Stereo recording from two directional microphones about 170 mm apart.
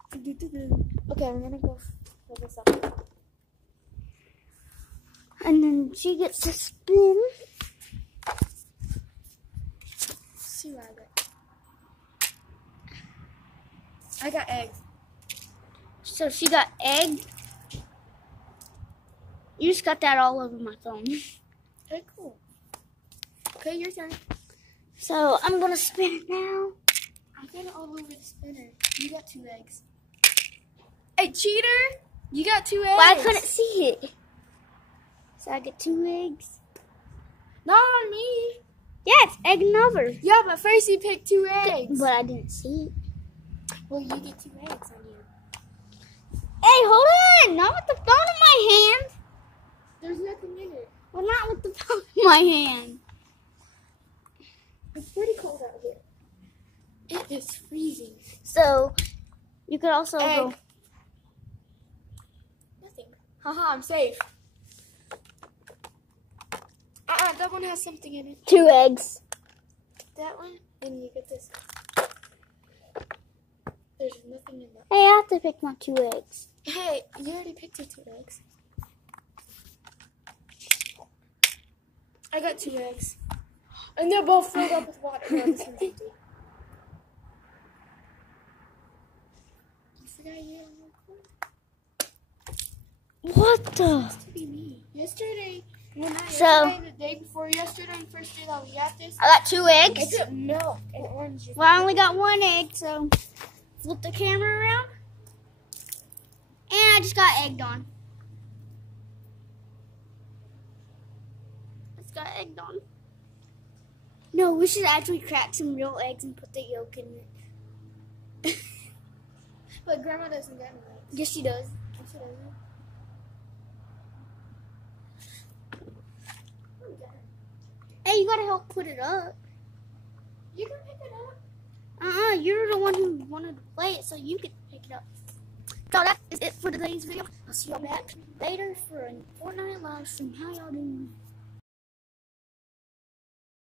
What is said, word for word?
Okay, I'm gonna go fill this up. And then she gets to spin. See what I got. I got egg. So she got egg. You just got that all over my phone. Okay, cool. Okay, your turn. So I'm gonna spin it now. I'm gonna all over the spinner. You got two eggs. Hey, cheater! You got two eggs. Well, I couldn't see it. So I get two eggs. Not on me. Yeah, it's egg number. Yeah, but first you picked two eggs. But I didn't see it. Well, you get two eggs on you. Hey, hold on! Not with the phone in my hand. There's nothing in it. Well, not with the phone in my hand. It's pretty cold out here. It is freezing. So, you could also egg. go... Nothing. Haha, I'm safe. Uh-uh, that one has something in it. Two eggs. That one, and you get this one. There's nothing in that. Hey, I have to pick my two eggs. Hey, you already picked your two eggs. I got two eggs. And they're both filled up with water. No, this one's empty. I forgot you on What the? It's supposed to be me. Yesterday, when I, so, yesterday, the day before yesterday, the first day that we got this. I got two eggs. I got milk and orange juice. Well, I only got one egg, so flip the camera around. And I just got egged on. I just got egged on. No, we should actually crack some real eggs and put the yolk in it. But Grandma doesn't get any eggs. Yes, she does. Yes, she doesn't. Hey, you gotta help put it up. You can pick it up. Uh-uh, you're the one who wanted to play it, so you can pick it up. So that is it for today's video. I'll see y'all back later for a Fortnite live stream. How y'all doing?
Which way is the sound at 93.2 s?
40° left (ahead or behind).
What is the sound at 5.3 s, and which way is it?
A woman's voice, 15° left (ahead or behind).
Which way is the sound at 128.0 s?
20° right (ahead or behind).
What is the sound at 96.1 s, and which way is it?
A child's voice, centre (ahead or behind).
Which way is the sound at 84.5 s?
5° right (ahead or behind).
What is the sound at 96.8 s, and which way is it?
A woman's voice, 30° right (ahead or behind).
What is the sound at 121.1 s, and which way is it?
Speech, 25° right (ahead or behind).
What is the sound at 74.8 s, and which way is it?
A child's voice, 25° left (ahead or behind).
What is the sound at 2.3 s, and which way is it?
Speech, 25° left (ahead or behind).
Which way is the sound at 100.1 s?
45° right (ahead or behind).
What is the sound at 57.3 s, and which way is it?
A child's voice, 30° right (ahead or behind).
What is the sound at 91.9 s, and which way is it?
Typewriter, 15° right (ahead or behind).